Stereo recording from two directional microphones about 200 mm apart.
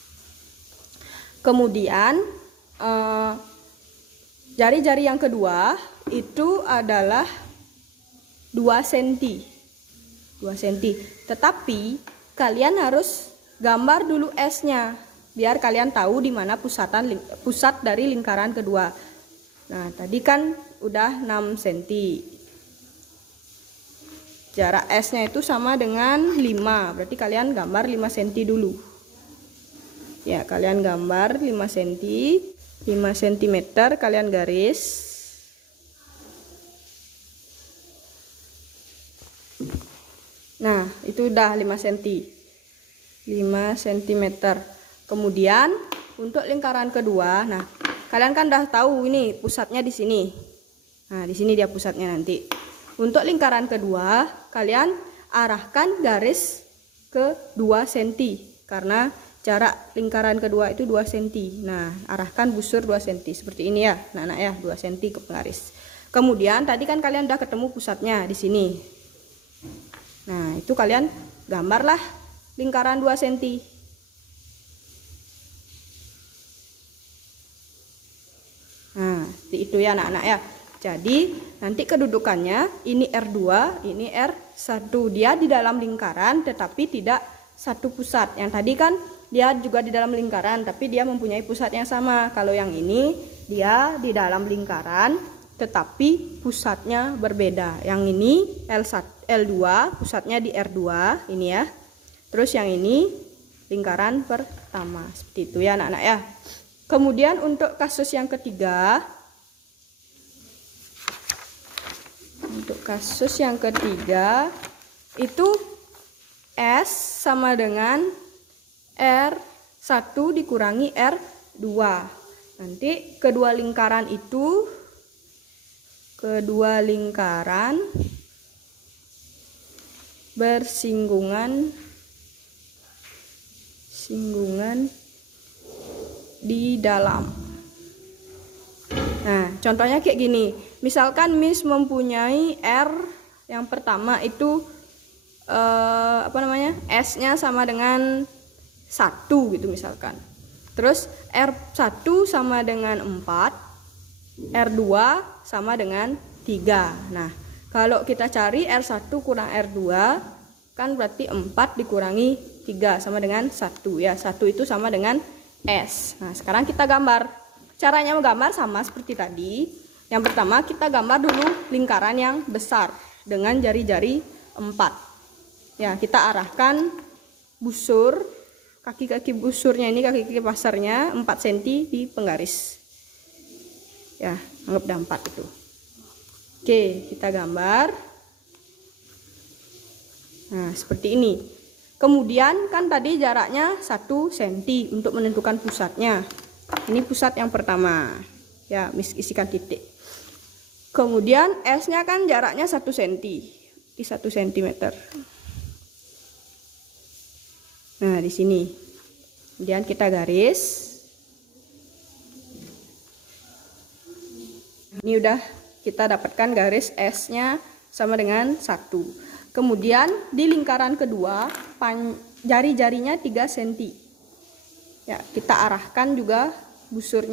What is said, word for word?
Kemudian jari-jari yang kedua itu adalah dua sentimeter. dua sentimeter. Tetapi kalian harus gambar dulu S-nya biar kalian tahu di mana pusatan pusat dari lingkaran kedua. Nah, tadi kan udah enam sentimeter. Jarak S-nya itu sama dengan lima. Berarti kalian gambar lima sentimeter dulu. Ya, kalian gambar lima sentimeter, lima sentimeter kalian garis. Nah, itu udah lima sentimeter. lima sentimeter. Kemudian untuk lingkaran kedua, nah, kalian kan udah tahu ini pusatnya di sini. Nah, di sini dia pusatnya nanti. Untuk lingkaran kedua, kalian arahkan garis ke dua sentimeter karena jarak lingkaran kedua itu dua sentimeter. Nah, arahkan busur dua sentimeter seperti ini ya. Nah, nah ya, dua sentimeter ke penggaris. Kemudian tadi kan kalian udah ketemu pusatnya di sini. Nah, itu kalian gambarlah lingkaran dua sentimeter. Nah, seperti itu ya anak-anak ya. Jadi, nanti kedudukannya ini R dua, ini R satu. Dia di dalam lingkaran tetapi tidak satu pusat. Yang tadi kan dia juga di dalam lingkaran tapi dia mempunyai pusat yang sama. Kalau yang ini dia di dalam lingkaran tetapi pusatnya berbeda. Yang ini L satu, L dua, pusatnya di R dua ini ya. Terus yang ini lingkaran pertama. Seperti itu ya anak-anak ya. Kemudian untuk kasus yang ketiga, untuk kasus yang ketiga itu S sama dengan R satu dikurangi R dua. Nanti kedua lingkaran itu kedua lingkaran bersinggungan singgungan di dalam. Nah, contohnya kayak gini. Misalkan Miss mempunyai R yang pertama itu eh, apa namanya? S-nya sama dengan satu gitu misalkan. Terus R satu sama dengan empat, R dua sama dengan tiga. Nah, kalau kita cari R satu kurang R dua kan berarti empat dikurangi tiga sama dengan satu ya. satu itu sama dengan S. Nah, sekarang kita gambar. Caranya menggambar sama seperti tadi. Yang pertama kita gambar dulu lingkaran yang besar dengan jari-jari empat. Ya, kita arahkan busur, kaki-kaki busurnya ini, kaki-kaki pasarnya empat sentimeter di penggaris. Ya, anggap dah empat itu. Oke, kita gambar. Nah, seperti ini. Kemudian kan tadi jaraknya satu sentimeter untuk menentukan pusatnya. Ini pusat yang pertama. Ya, Miss isikan titik. Kemudian S-nya kan jaraknya satu sentimeter. Di satu sentimeter. Nah, di sini. Kemudian kita garis. Ini udah kita dapatkan garis S-nya sama dengan satu. Kemudian di lingkaran kedua jari-jarinya tiga sentimeter. Ya, kita arahkan juga busurnya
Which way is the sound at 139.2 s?
30° right (ahead or behind).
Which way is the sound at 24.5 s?
35° right (ahead or behind).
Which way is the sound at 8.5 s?
35° right (ahead or behind).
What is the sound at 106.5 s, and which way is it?
A woman's voice, 20° right (ahead or behind).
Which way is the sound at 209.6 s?
35° right (ahead or behind).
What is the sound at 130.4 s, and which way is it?
A woman's voice, 35° right (ahead or behind).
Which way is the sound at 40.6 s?
25° right (ahead or behind).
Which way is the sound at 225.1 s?
35° right (ahead or behind).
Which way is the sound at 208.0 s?
35° right (ahead or behind).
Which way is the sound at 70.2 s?
30° right (ahead or behind).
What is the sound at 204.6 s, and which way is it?
Speech, 35° right (ahead or behind).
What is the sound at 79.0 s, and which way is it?
A woman's voice, 30° right (ahead or behind).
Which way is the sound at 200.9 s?
30° right (ahead or behind).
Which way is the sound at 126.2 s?
35° right (ahead or behind).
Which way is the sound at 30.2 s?
40° right (ahead or behind).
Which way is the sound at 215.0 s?
30° right (ahead or behind).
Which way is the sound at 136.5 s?
35° right (ahead or behind).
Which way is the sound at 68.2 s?
35° right (ahead or behind).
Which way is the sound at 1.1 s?
25° right (ahead or behind).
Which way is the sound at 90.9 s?
30° right (ahead or behind).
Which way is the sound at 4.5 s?
30° right (ahead or behind).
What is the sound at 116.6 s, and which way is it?
A woman's voice, 35° right (ahead or behind).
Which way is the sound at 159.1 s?
35° right (ahead or behind).